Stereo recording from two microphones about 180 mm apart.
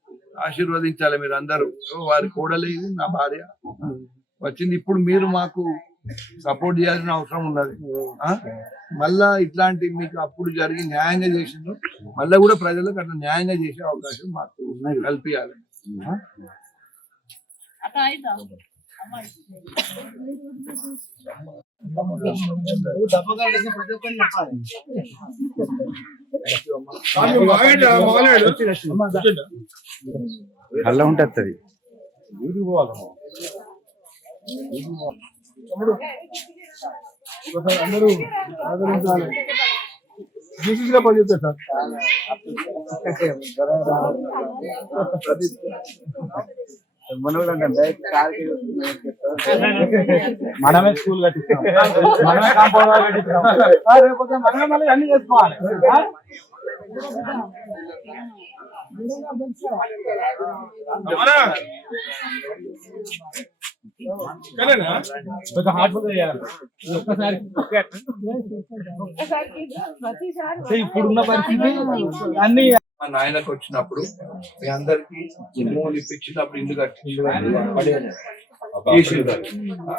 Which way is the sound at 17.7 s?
65° left (ahead or behind).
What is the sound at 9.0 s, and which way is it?
A man's voice, 5° left (ahead or behind).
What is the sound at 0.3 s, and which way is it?
A man's voice, 5° left (ahead or behind).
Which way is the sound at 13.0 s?
Centre (ahead or behind).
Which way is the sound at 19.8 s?
40° left (ahead or behind).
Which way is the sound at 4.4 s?
Centre (ahead or behind).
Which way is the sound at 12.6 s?
25° left (ahead or behind).